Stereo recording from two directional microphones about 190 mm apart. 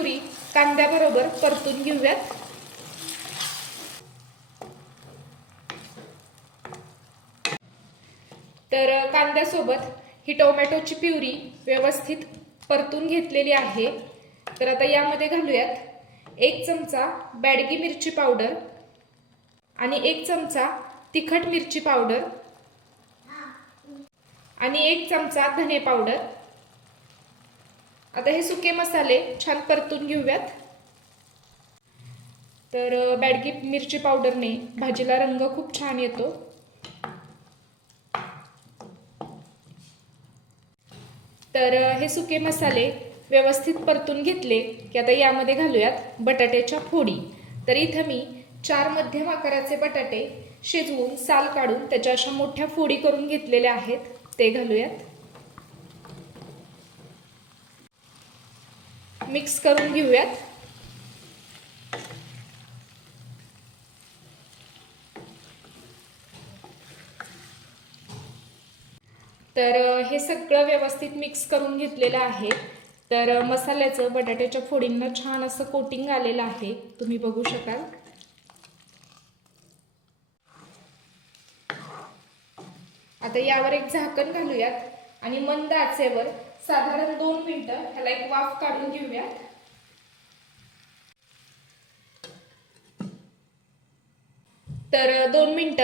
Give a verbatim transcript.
पुरी कांद्याबरोबर परतून घेऊयात. तर कांद्यासोबत ही टोमॅटोची प्युरी व्यवस्थित परतून घेतलेली आहे. तर आता यामध्ये घालूयात एक चमचा बॅडगी मिरची पावडर आणि एक चमचा तिखट मिरची पावडर आणि एक चमचा धने पावडर. आता हे सुके मसाले छान परतून घेऊयात. तर बॅडगी मिरची पावडरने भाजीला रंग खूप छान येतो. तर हे सुके मसाले व्यवस्थित परतून घेतले की आता यामध्ये घालूयात बटाट्याच्या फोडी. तर इथं मी चार मध्यम आकाराचे बटाटे शिजवून साल काढून त्याच्या अशा मोठ्या फोडी करून घेतलेल्या आहेत, ते घालूयात. मिक्स करून घेऊयात. तर हे सगळं व्यवस्थित मिक्स करून घेतलेलं आहे. तर मसाल्याचं बटाट्याच्या फोडींना छान असं कोटिंग आलेलं आहे, तुम्ही बघू शकाल. आता यावर एक झाकण घालूयात आणि मंद आचेवर साधारण दोन मिनिटं ह्याला एक वाफ काढून घेऊयात. तर दोन मिनिटं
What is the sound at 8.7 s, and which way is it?
A woman's voice, 40° right (ahead or behind).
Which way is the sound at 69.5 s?
45° right (ahead or behind).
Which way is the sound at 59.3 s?
40° right (ahead or behind).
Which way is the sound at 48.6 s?
50° right (ahead or behind).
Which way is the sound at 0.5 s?
45° right (ahead or behind).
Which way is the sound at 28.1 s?
50° right (ahead or behind).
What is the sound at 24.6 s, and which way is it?
A woman's voice, 40° right (ahead or behind).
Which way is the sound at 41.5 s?
45° right (ahead or behind).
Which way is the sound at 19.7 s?
45° right (ahead or behind).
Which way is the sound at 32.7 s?
40° right (ahead or behind).